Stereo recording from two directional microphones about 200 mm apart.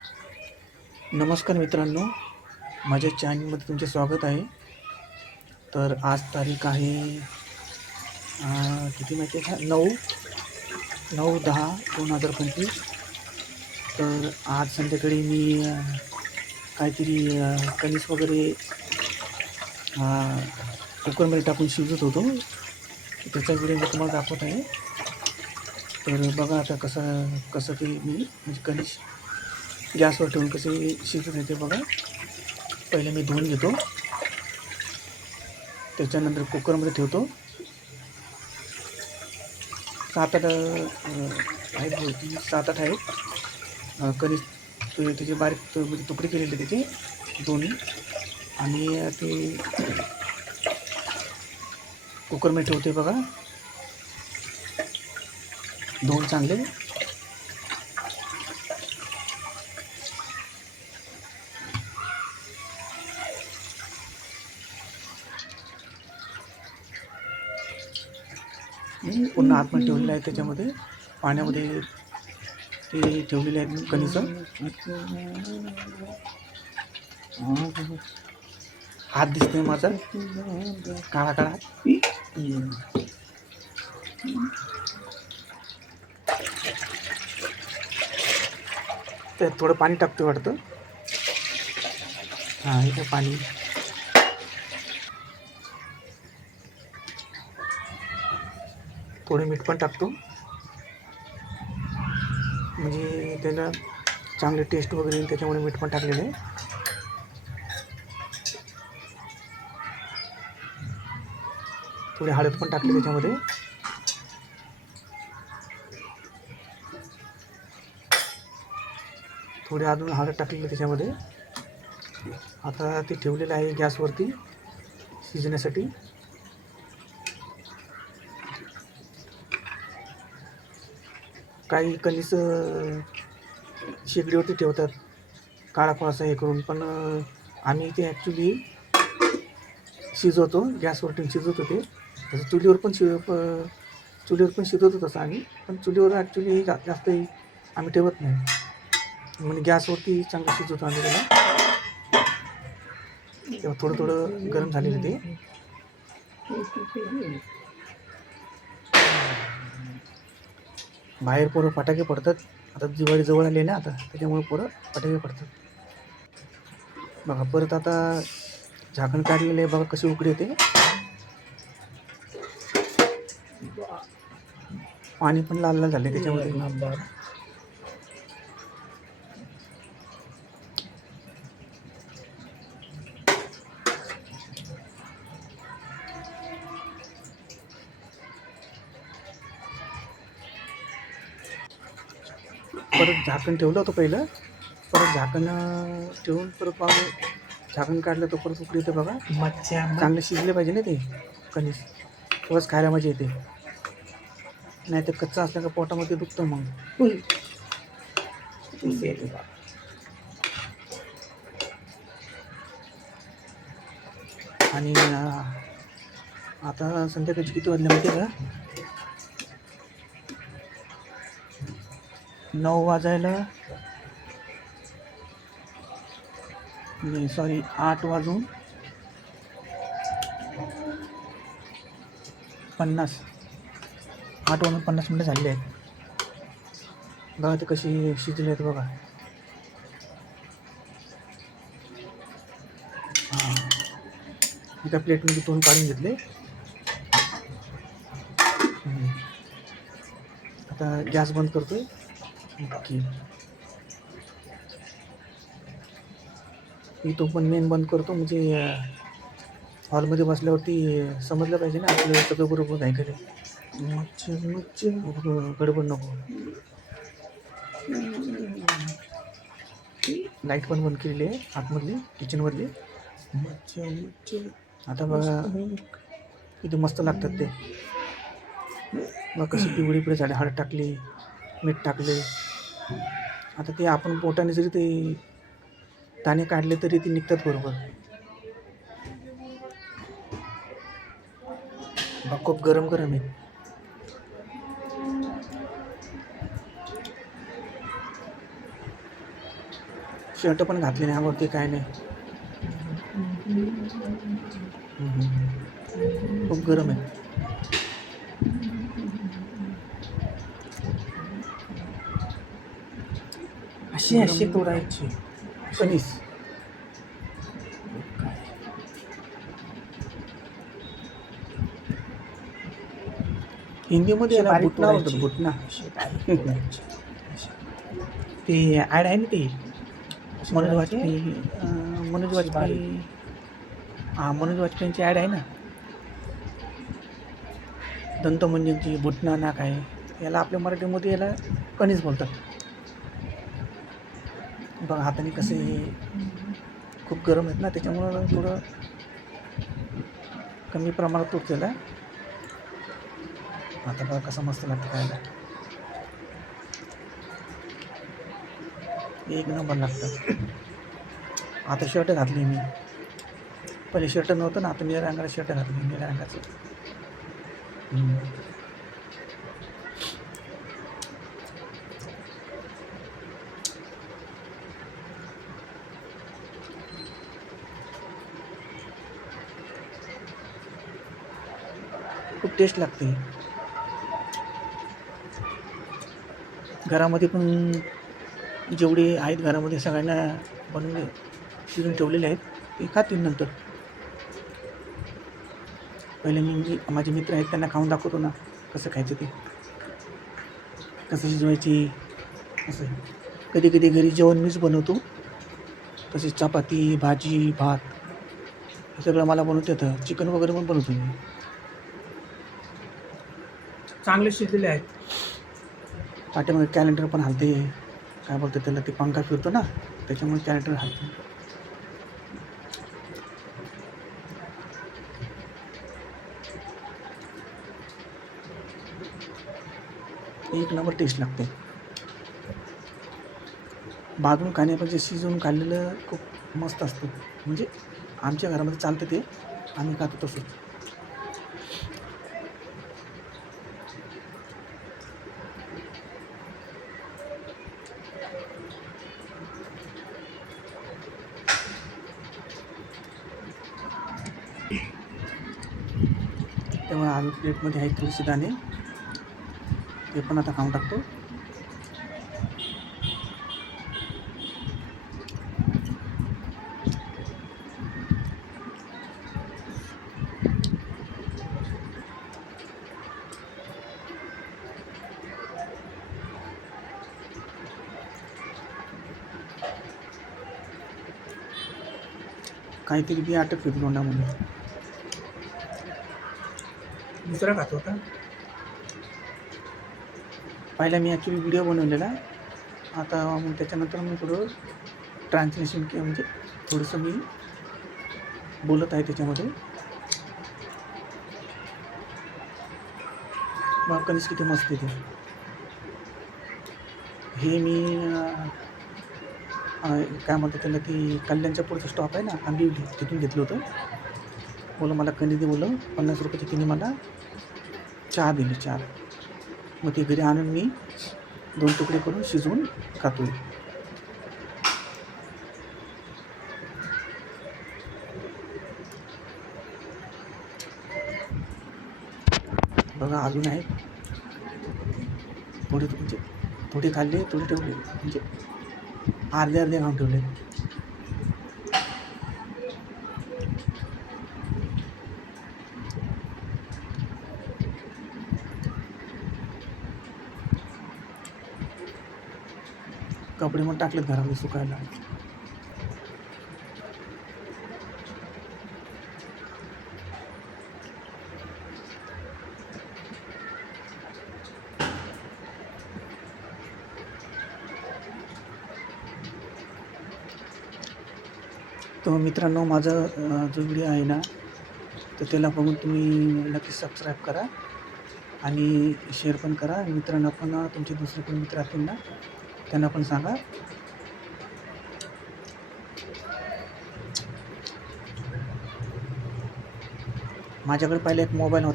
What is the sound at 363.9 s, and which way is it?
Speech, 10° right (ahead or behind).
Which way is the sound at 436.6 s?
5° left (ahead or behind).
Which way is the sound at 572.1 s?
15° right (ahead or behind).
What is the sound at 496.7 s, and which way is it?
Speech, 10° left (ahead or behind).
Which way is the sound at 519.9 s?
15° right (ahead or behind).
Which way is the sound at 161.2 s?
15° right (ahead or behind).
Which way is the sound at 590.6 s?
15° right (ahead or behind).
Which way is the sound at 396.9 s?
10° right (ahead or behind).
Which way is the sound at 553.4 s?
15° right (ahead or behind).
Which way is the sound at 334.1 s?
5° right (ahead or behind).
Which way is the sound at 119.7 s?
15° right (ahead or behind).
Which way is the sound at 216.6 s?
10° right (ahead or behind).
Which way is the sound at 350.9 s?
10° right (ahead or behind).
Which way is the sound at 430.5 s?
15° right (ahead or behind).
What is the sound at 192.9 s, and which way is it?
Speech, 5° right (ahead or behind).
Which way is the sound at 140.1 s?
15° right (ahead or behind).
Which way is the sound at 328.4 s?
10° right (ahead or behind).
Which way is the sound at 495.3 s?
10° right (ahead or behind).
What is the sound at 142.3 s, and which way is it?
Speech, 15° right (ahead or behind).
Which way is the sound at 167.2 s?
15° right (ahead or behind).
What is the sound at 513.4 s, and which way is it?
Speech, 15° right (ahead or behind).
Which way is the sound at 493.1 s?
10° right (ahead or behind).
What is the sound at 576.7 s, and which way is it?
Speech, 15° right (ahead or behind).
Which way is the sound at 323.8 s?
15° right (ahead or behind).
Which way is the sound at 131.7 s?
15° right (ahead or behind).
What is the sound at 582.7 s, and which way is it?
Speech, 15° right (ahead or behind).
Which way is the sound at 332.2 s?
5° right (ahead or behind).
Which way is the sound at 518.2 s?
10° right (ahead or behind).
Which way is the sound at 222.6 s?
5° right (ahead or behind).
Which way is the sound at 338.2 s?
5° right (ahead or behind).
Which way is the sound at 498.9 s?
15° right (ahead or behind).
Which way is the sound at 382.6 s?
10° right (ahead or behind).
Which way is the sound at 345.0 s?
10° right (ahead or behind).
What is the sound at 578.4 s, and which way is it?
Speech, 15° right (ahead or behind).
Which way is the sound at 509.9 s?
10° right (ahead or behind).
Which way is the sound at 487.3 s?
5° left (ahead or behind).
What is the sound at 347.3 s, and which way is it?
Speech, 10° right (ahead or behind).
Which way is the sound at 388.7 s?
5° right (ahead or behind).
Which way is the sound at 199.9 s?
15° right (ahead or behind).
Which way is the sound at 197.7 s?
10° right (ahead or behind).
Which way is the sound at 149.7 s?
15° right (ahead or behind).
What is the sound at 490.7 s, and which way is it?
Speech, 15° right (ahead or behind).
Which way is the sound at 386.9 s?
10° right (ahead or behind).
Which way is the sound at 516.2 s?
10° right (ahead or behind).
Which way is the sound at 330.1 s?
5° right (ahead or behind).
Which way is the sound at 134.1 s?
15° right (ahead or behind).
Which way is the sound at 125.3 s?
15° right (ahead or behind).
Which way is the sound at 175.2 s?
15° right (ahead or behind).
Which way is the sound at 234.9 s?
15° right (ahead or behind).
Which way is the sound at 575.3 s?
15° right (ahead or behind).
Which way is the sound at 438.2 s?
10° right (ahead or behind).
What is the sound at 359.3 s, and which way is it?
Speech, 15° right (ahead or behind).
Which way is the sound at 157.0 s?
Centre (ahead or behind).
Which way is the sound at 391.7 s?
10° right (ahead or behind).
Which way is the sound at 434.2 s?
15° right (ahead or behind).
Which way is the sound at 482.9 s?
15° right (ahead or behind).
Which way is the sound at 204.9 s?
10° right (ahead or behind).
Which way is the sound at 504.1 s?
10° right (ahead or behind).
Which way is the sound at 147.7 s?
10° right (ahead or behind).